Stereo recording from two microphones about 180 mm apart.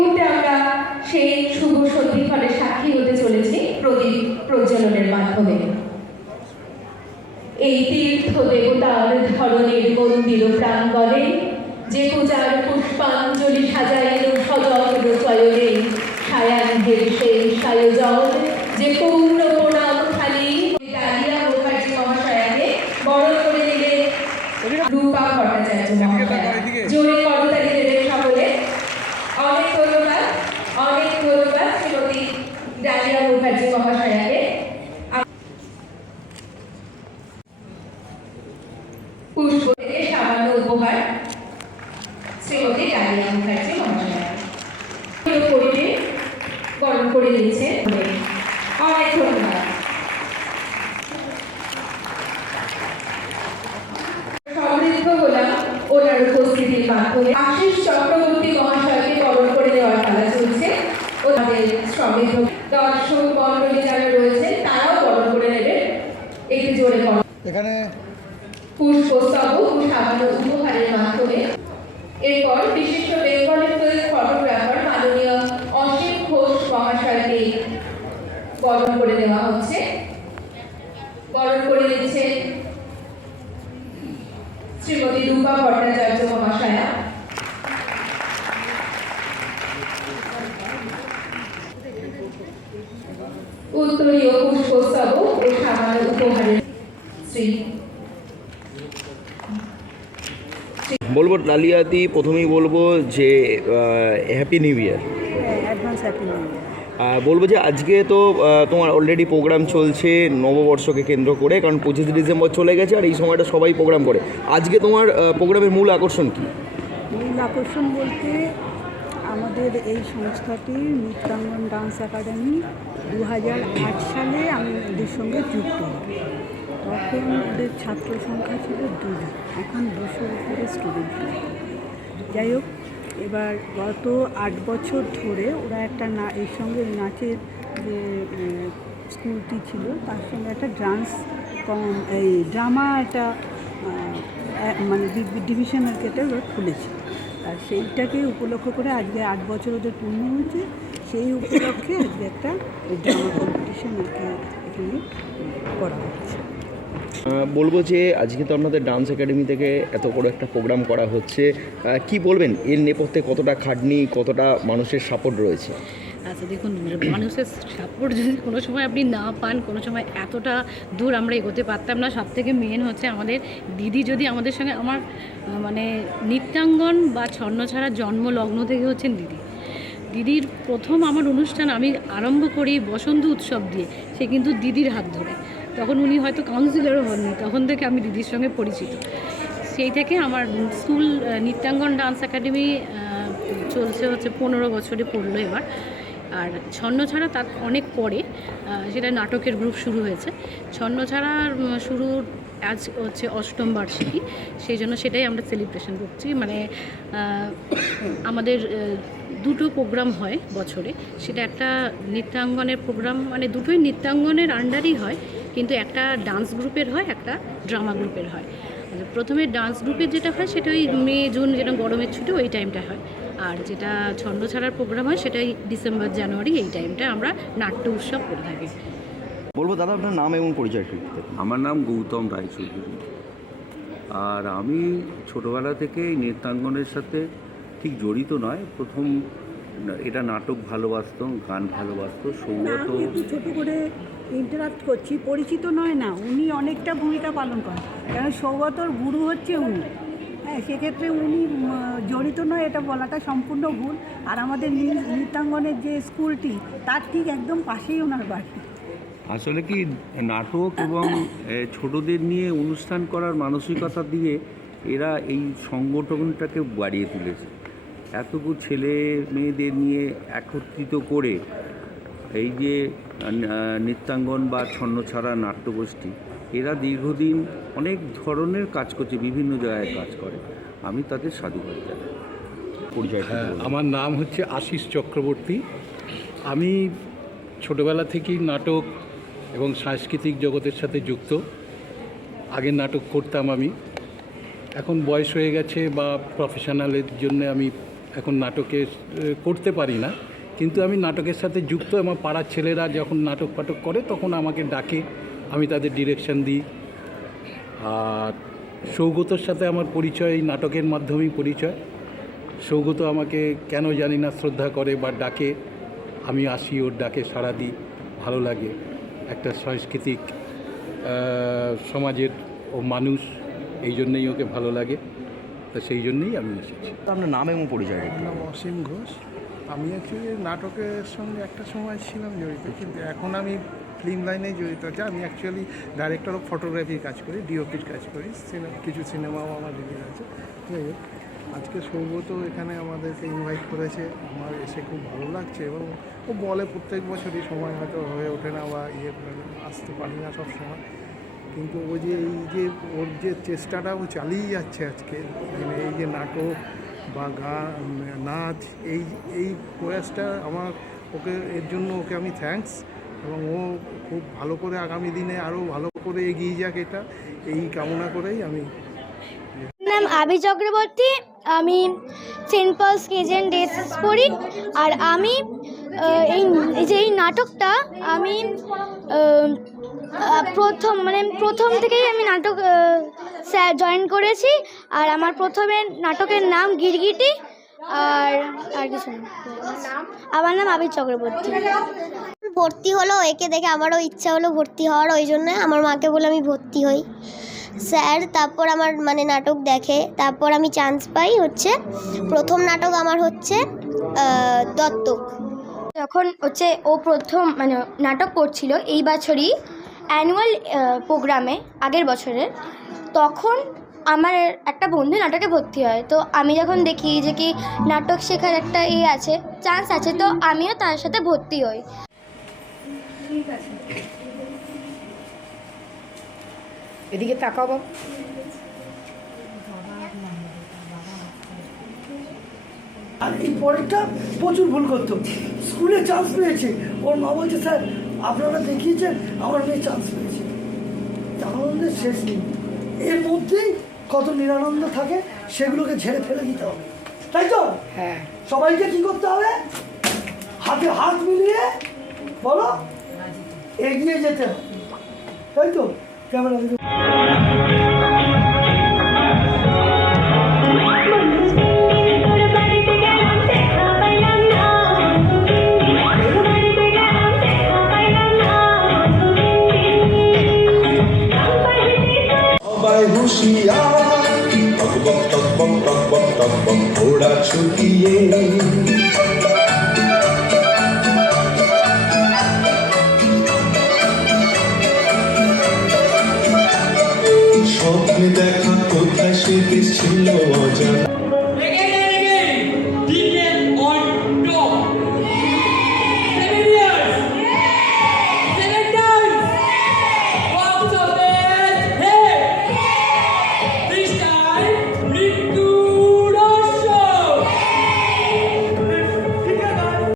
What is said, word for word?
আমরা সেই শুভ সত্যি ফলে সাক্ষী হতে চলেছি প্রদীপ প্রজ্বলনের মাধ্যমে। এই তীর্থ দেবতার ধরনের মন্দির প্রাঙ্গণে যে পূজার পুষ্পাঞ্জলি সাজাইল সযত্ন চয়নে সায়াহ্নের সেই সায়োজন যে পূর্ণ প্রণাম খালি ডালিয়া মুখার্জি মহাশয়াকে বরণ করে দিলে রূপা ভট্টাচার্য মহাশয়া। জোরে করতালি দেবে সকলে। অনেক ধন্যবাদ, অনেক ধন্যবাদ শ্রীমতী ডালিয়া মুখার্জি মহাশয়াকে। পুষ্প থেকে সামান্য উপহার শ্রীমতী ডালিয়া মুখার্জি মহাশয়া পরিবে বরণ করে দিচ্ছে। অনেক ধন্যবাদ। সমৃদ্ধ হলাম ওনার উপস্থিতির মাধ্যমে। আশিস চক্রবর্তী মহাশয়কে বরণ করে দেওয়ার খেলা চলছে। ওনাদের সমৃদ্ধ দর্শক মন্ডলী যারা রয়েছে তারাও বরণ করে নেবে। একটু জোরে এখানে পুষ্পস্তবক ও সামান্য উপহারের মাধ্যমে। এরপর বিশিষ্ট বেঙ্গলি ফিল্ম ফটোগ্রাফার মাননীয় অসীম ঘোষ মহাশয়কে বরণ করে দেওয়া হচ্ছে। বরণ করে দিচ্ছে শ্রীমতী রূপা ভট্টাচার্য মহাশয়া। উত্তরীয় পুষ্পস্তবক ও সামান্য উপহারের শ্রী বলবো ডালিয়াদি প্রথমেই বলবো যে happy new year. Advance happy new year. বলবো যে আজকে তো তোমার অলরেডি প্রোগ্রাম চলছে নববর্ষকে কেন্দ্র করে, কারণ পঁচিশে ডিসেম্বর চলে গেছে আর এই সময়টা সবাই প্রোগ্রাম করে। আজকে তোমার প্রোগ্রামের মূল আকর্ষণ কি? মূল আকর্ষণ বলতে আমাদের এই সংস্থাটি নৃত্যাঙ্গন ডান্স একাডেমি দু হাজার আট সালে আমি ওদের সঙ্গে যুক্ত হই। তখন ওদের ছাত্র সংখ্যা ছিল দুই, এখন দুশোর উপরে স্টুডেন্ট। যাই হোক, এবার গত আট বছর ধরে ওরা একটা না এর সঙ্গে নাচের যে স্কুলটি ছিল তার সঙ্গে একটা ডান্স এই ড্রামা একটা মানে ডিভিশন আর কি এটা ওরা খুলেছে। আর সেইটাকে উপলক্ষ করে আজকে আট বছর ওদের পূর্ণ হয়েছে। সেই উপলক্ষে আজকে একটা ড্রামা কম্পিটিশন আর কি এখানে করা হচ্ছে। বলবো যে আজকে তো আপনাদের ডান্স একাডেমি থেকে এত বড় একটা প্রোগ্রাম করা হচ্ছে, কি বলবেন এর নেপথ্যে কতটা খাটনি, কতটা মানুষের সাপোর্ট রয়েছে? আচ্ছা দেখুন, মানুষের সাপোর্ট যদি কোনো সময় আপনি না পান, কোনো সময় এতটা দূর আমরা এগোতে পারতাম না। সব থেকে মেন হচ্ছে আমাদের দিদি যদি আমাদের সঙ্গে, আমার মানে নৃত্যাঙ্গন বা ছন্নছাড়া জন্ম লগ্ন থেকে হচ্ছেন দিদি। দিদির প্রথম আমার অনুষ্ঠান আমি আরম্ভ করি বসন্ত উৎসব দিয়ে, সে কিন্তু দিদির হাত ধরে। তখন উনি হয়তো কাউন্সিলরও হননি, তখন থেকে আমি দিদির সঙ্গে পরিচিত। সেই থেকে আমার স্কুল নৃত্যাঙ্গন ডান্স একাডেমি চলছে হচ্ছে পনেরো বছরে পড়লো এবার। আর ছন্নছাড়া তার অনেক পরে, সেটা নাটকের গ্রুপ শুরু হয়েছে। ছন্নছাড়ার শুরুর আজ হচ্ছে অষ্টম বার্ষিকী, সেই জন্য সেটাই আমরা সেলিব্রেশন করছি। মানে আমাদের দুটো প্রোগ্রাম হয় বছরে, সেটা একটা নৃত্যাঙ্গনের প্রোগ্রাম, মানে দুটোই নৃত্যাঙ্গনের আন্ডারই হয়, কিন্তু একটা ডান্স গ্রুপের হয়, একটা ড্রামা গ্রুপের হয়। প্রথমে ডান্স গ্রুপের যেটা হয় সেটা ওই মে জুন যেটা গরমের ছুটি ওই টাইমটা হয়, আর যেটা ছন্নছাড়ার প্রোগ্রাম হয় সেটাই ডিসেম্বর জানুয়ারি এই টাইমটা আমরা নাট্য উৎসব করে থাকি। বলবো দাদা আপনার নাম এবং পরিচয়? আমার নাম গৌতম রায়চৌধুরী, আর আমি ছোটোবেলা থেকে নৃত্যাঙ্গনের সাথে ঠিক জড়িত নয়। প্রথম এটা নাটক ভালোবাসতো, গান ভালোবাসতো। সৌগত ছোটো করে ইন্টারাক্ট করছি, পরিচিত নয় না, উনি অনেকটা ভূমিকা পালন করেন, কারণ সৌগতর গুরু হচ্ছে উনি। হ্যাঁ, সেক্ষেত্রে উনি জড়িত নয় এটা বলাটা সম্পূর্ণ ভুল। আর আমাদের নৃত্যাঙ্গনের যে স্কুলটি তার ঠিক একদম পাশেই ওনার বাড়ি। আসলে কি নাটক এবং ছোটদের নিয়ে অনুষ্ঠান করার মানসিকতা দিয়ে এরা এই সংগঠনটাকে বাড়িয়ে তুলেছে। এতটুকু ছেলে মেয়েদের নিয়ে একত্রিত করে এই যে নৃত্যাঙ্গন বা ছন্নছাড়া নাট্যগোষ্ঠী, এরা দীর্ঘদিন অনেক ধরনের কাজ করছে, বিভিন্ন জায়গায় কাজ করে। আমি তাদের সাধুবাদ জানাই। পরিচয়? আমার নাম হচ্ছে আশিস চক্রবর্তী। আমি ছোটোবেলা থেকেই নাটক এবং সাংস্কৃতিক জগতের সাথে যুক্ত। আগে নাটক করতাম আমি, এখন বয়স হয়ে গেছে বা প্রফেশনালের জন্য আমি এখন নাটকে করতে পারি না, কিন্তু আমি নাটকের সাথে যুক্ত। আমার পাড়ার ছেলেরা যখন নাটক ফাটক করে তখন আমাকে ডাকে, আমি তাদের ডিরেকশন দিই। আর সৌগতর সাথে আমার পরিচয় নাটকের মাধ্যমেই পরিচয়। সৌগত আমাকে কেন জানি না শ্রদ্ধা করে বা ডাকে, আমি আসি, ওর ডাকে সাড়া দিই, ভালো লাগে। একটা সাংস্কৃতিক সমাজের ও মানুষ, এই জন্যই ওকে ভালো লাগে, তা সেই জন্যই আমি এসেছি। আপনার নাম এবং পরিচয়? নাম অসীম ঘোষ। আমি অ্যাকচুয়ালি নাটকের সঙ্গে একটা সময় ছিলাম জড়িত, কিন্তু এখন আমি ফিল্ম লাইনে জড়িত আছে। আমি অ্যাকচুয়ালি ডাইরেক্টর অফ ফটোগ্রাফির কাজ করি, ডিওপির কাজ করি, সিনেমা কিছু সিনেমাও আমার রিলিজ আছে। যাই হোক, আজকে সৌগত এখানে আমাদেরকে ইনভাইট করেছে, আমার এসে খুব ভালো লাগছে। এবং ও বলে প্রত্যেক বছরই সময় হয়তো হয়ে ওঠে না বা ইয়ে আসতে পারি না সব সময়, কিন্তু ও যে এই যে ওর যে চেষ্টাটা ও চালিয়ে যাচ্ছে আজকে, মানে এই যে নাটক বা গান, নাচ, এই এই প্রয়াসটা আমার, ওকে এর জন্য ওকে আমি থ্যাঙ্কস। এবং ও খুব ভালো করে আগামী দিনে আরও ভালো করে এগিয়ে যাক, এটা এই কামনা করেই আমি। নাম আবি চক্রবর্তী, আমি সেন্ট পলস কেজেন ডেসেস পড়ি। আর আমি এই যে এই নাটকটা আমি প্রথম মানে প্রথম থেকেই আমি নাটক স্যার জয়েন করেছি। আর আমার প্রথমে নাটকের নাম গিরগিটি। আর আর কিছু না, আমার নাম আবি চক্রবর্তী। ভর্তি হলো, একে দেখে আমারও ইচ্ছা হলো ভর্তি হওয়ার, ওই জন্য আমার মাকে বলে আমি ভর্তি হই। স্যার তারপর আমার মানে নাটক দেখে, তারপর আমি চান্স পাই। হচ্ছে প্রথম নাটক আমার হচ্ছে দত্তক। যখন হচ্ছে ও প্রথম মানে নাটক করছিল এই বছরই অ্যানুয়াল প্রোগ্রামে, আগের বছরের, তখন আমার একটা বন্ধু নাটকে ভর্তি হয়। তো আমি যখন দেখি যে কি নাটক শেখার একটা এ আছে, চান্স আছে, তো আমিও তার সাথে ভর্তি হই। ঠিক আছে, এদিকে তাকাও বাবা। আর এই পরেরটা প্রচুর ভুল করতো, স্কুলে চান্স পেয়েছে, ওর মা বলছে স্যার আপনারা দেখিয়েছেন আমার মেয়ে চান্স পেয়েছে। আনন্দের শেষ নেই। এর মধ্যেই কত নিরানন্দ থাকে, সেগুলোকে ঝেড়ে ফেলে দিতে হবে, তাই তো? হ্যাঁ, সবাইকে কি করতে হবে? হাতে হাত মিলিয়ে বলো এগিয়ে যেতে হবে, তাই তো? ক্যামেরা ঘোড়া ছুটিয়ে স্বপ্নে দেখা কোথায় সে দেশ ছিল অজানা।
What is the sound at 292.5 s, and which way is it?
A man's voice, 15° left (ahead or behind).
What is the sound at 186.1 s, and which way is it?
A woman's voice, centre (ahead or behind).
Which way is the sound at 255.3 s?
10° left (ahead or behind).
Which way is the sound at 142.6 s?
20° left (ahead or behind).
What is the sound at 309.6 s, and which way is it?
A man's voice, 10° left (ahead or behind).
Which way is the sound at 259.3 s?
50° left (ahead or behind).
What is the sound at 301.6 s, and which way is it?
A man's voice, 15° left (ahead or behind).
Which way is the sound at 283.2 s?
10° left (ahead or behind).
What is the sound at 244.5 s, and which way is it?
Speech, 15° right (ahead or behind).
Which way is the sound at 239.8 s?
15° left (ahead or behind).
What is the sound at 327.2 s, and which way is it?
A man's voice, 60° right (ahead or behind).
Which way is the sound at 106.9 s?
40° right (ahead or behind).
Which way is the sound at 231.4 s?
15° left (ahead or behind).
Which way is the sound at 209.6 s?
10° right (ahead or behind).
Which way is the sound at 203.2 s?
10° right (ahead or behind).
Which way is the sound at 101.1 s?
50° right (ahead or behind).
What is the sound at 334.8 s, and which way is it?
Speech, 5° left (ahead or behind).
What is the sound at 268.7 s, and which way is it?
A man's voice, 10° left (ahead or behind).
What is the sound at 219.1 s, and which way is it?
Speech, centre (ahead or behind).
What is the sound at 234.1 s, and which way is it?
Speech, 20° left (ahead or behind).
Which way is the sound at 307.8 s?
20° left (ahead or behind).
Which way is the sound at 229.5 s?
50° right (ahead or behind).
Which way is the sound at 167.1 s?
5° right (ahead or behind).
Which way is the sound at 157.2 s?
50° right (ahead or behind).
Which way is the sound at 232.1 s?
15° left (ahead or behind).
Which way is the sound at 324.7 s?
20° left (ahead or behind).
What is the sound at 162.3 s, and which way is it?
Speech, 50° right (ahead or behind).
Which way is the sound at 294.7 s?
20° left (ahead or behind).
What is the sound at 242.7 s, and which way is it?
Speech, 15° right (ahead or behind).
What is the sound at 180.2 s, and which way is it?
A woman's voice, centre (ahead or behind).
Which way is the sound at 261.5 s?
10° left (ahead or behind).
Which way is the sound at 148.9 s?
20° left (ahead or behind).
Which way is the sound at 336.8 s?
10° left (ahead or behind).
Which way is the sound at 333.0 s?
10° left (ahead or behind).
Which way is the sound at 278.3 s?
15° left (ahead or behind).